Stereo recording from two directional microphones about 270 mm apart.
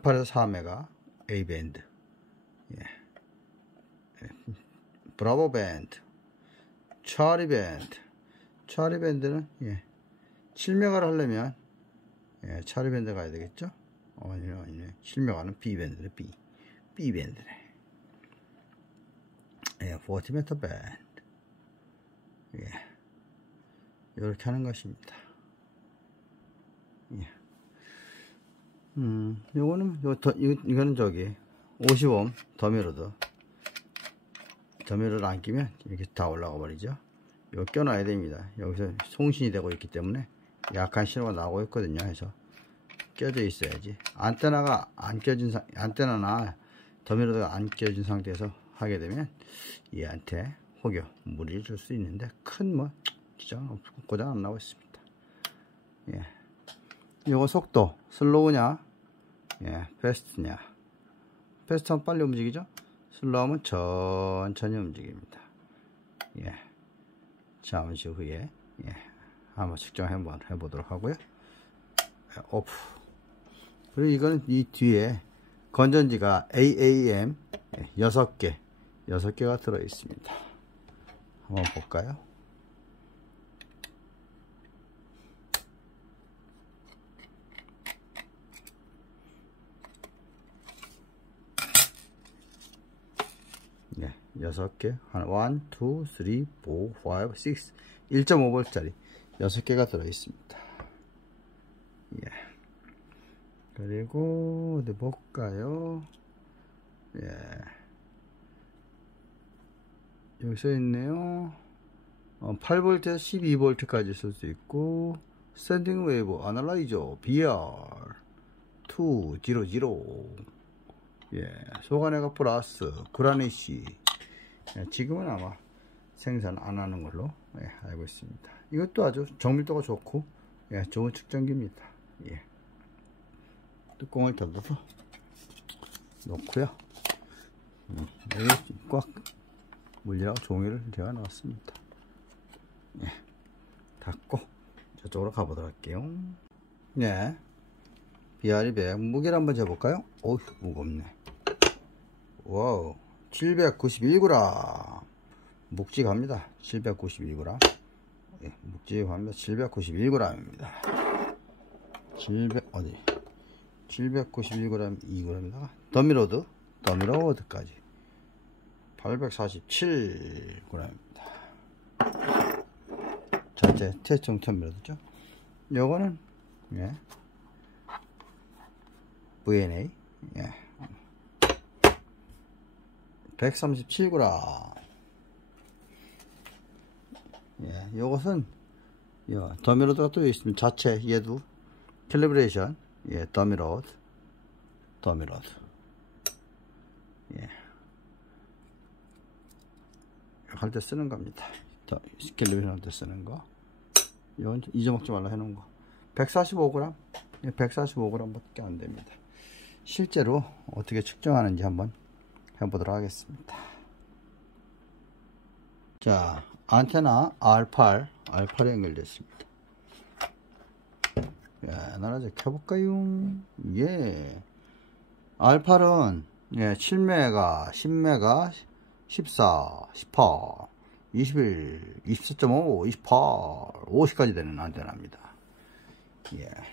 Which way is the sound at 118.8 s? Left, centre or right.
Centre.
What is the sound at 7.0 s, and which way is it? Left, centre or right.
Speech, centre.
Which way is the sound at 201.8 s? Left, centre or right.
Left.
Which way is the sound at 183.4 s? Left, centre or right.
Centre.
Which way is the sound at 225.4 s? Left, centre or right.
Centre.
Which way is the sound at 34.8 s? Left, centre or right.
Centre.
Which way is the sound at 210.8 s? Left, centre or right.
Centre.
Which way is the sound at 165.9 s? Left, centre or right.
Centre.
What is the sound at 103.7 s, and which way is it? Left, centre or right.
Speech, centre.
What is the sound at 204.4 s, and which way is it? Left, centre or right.
Speech, centre.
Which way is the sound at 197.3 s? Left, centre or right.
Centre.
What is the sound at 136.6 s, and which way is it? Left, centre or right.
Speech, centre.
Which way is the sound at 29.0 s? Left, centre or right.
Centre.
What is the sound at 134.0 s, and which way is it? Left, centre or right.
Speech, left.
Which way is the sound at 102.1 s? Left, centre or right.
Centre.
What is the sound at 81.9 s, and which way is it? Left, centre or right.
Speech, centre.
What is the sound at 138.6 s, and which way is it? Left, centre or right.
Speech, centre.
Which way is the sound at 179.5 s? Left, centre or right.
Centre.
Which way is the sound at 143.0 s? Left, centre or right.
Centre.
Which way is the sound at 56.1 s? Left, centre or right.
Centre.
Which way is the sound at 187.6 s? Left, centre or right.
Centre.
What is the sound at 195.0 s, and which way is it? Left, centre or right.
Speech, centre.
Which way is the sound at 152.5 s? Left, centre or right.
Centre.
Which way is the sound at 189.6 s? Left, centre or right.
Left.